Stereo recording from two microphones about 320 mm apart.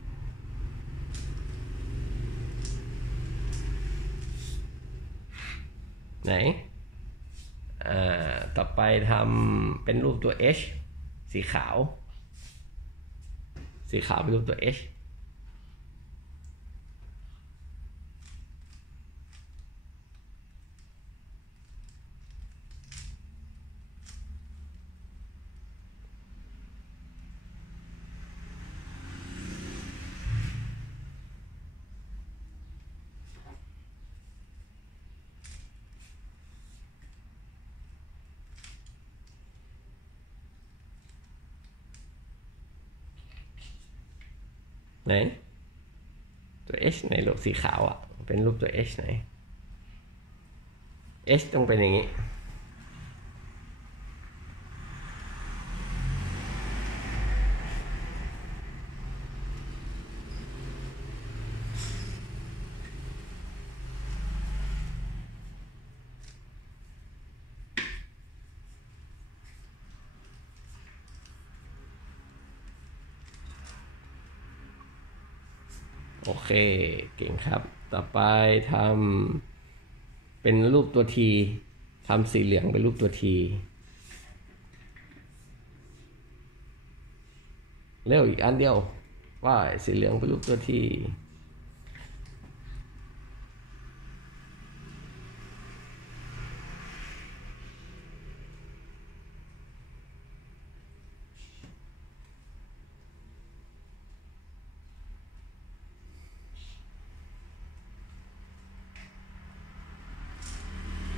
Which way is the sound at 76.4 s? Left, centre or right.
Centre.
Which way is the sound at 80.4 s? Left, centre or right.
Centre.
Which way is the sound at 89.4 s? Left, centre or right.
Centre.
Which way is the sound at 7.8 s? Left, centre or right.
Right.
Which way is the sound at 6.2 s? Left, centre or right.
Centre.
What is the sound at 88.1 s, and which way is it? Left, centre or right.
Speech, centre.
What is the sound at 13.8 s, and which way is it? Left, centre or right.
Speech, centre.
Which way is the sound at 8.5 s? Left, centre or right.
Right.